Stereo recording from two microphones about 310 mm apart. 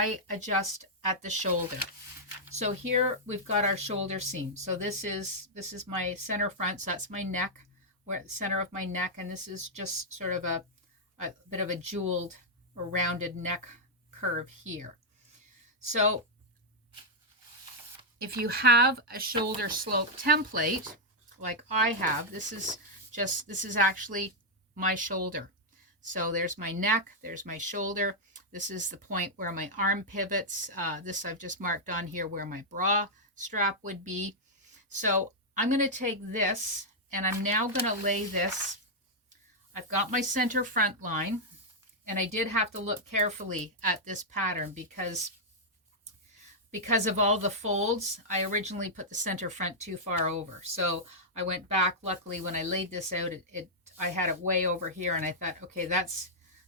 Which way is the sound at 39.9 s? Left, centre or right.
Right.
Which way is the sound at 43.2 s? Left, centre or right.
Right.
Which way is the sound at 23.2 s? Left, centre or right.
Right.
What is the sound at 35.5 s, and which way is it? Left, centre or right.
Speech, right.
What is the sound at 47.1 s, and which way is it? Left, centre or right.
Speech, right.